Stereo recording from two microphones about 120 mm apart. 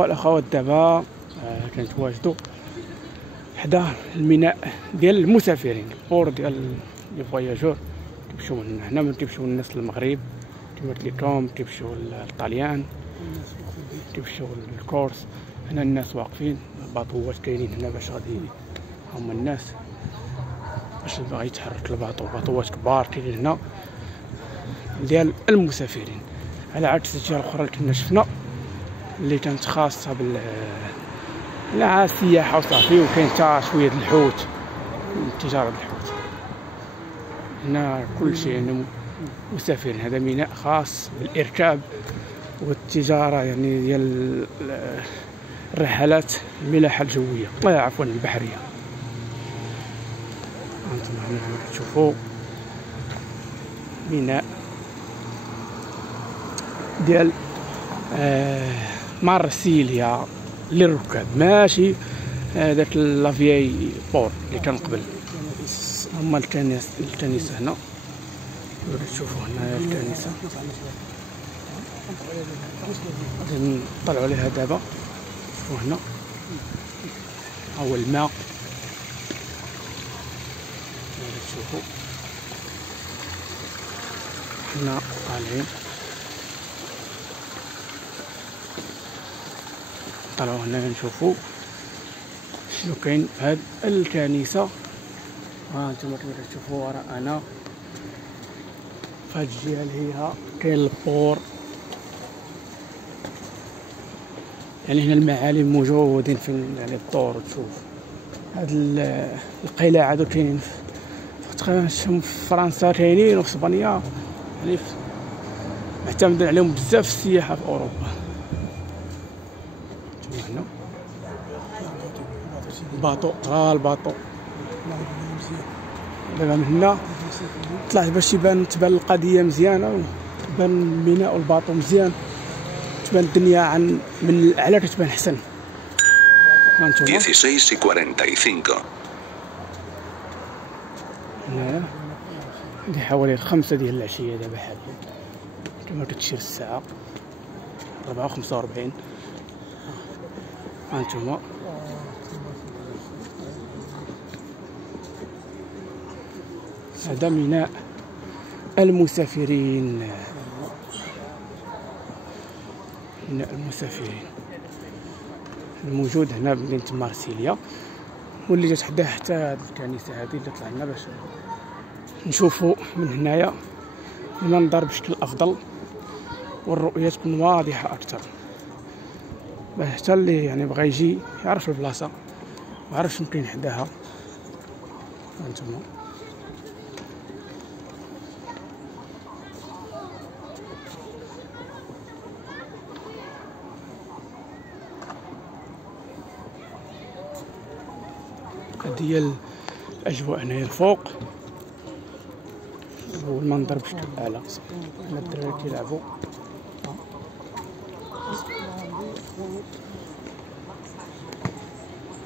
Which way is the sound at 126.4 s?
20° right (ahead or behind).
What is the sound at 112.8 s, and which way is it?
Speech, 20° right (ahead or behind).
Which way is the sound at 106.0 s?
25° right (ahead or behind).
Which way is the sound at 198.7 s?
5° left (ahead or behind).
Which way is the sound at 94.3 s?
15° right (ahead or behind).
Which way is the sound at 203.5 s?
20° right (ahead or behind).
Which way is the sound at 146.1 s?
40° right (ahead or behind).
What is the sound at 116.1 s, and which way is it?
Speech, 15° right (ahead or behind).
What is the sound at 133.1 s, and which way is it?
Speech, 25° right (ahead or behind).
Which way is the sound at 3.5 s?
20° right (ahead or behind).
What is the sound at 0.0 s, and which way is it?
Speech, 25° right (ahead or behind).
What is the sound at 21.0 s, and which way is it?
Speech, 5° right (ahead or behind).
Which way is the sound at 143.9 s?
20° right (ahead or behind).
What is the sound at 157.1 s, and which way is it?
Speech, 15° right (ahead or behind).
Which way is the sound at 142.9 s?
35° right (ahead or behind).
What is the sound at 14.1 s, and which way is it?
Speech, 15° right (ahead or behind).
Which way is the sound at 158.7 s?
30° right (ahead or behind).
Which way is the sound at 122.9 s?
60° right (ahead or behind).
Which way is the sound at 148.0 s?
15° right (ahead or behind).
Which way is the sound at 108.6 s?
30° right (ahead or behind).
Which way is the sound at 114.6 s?
10° right (ahead or behind).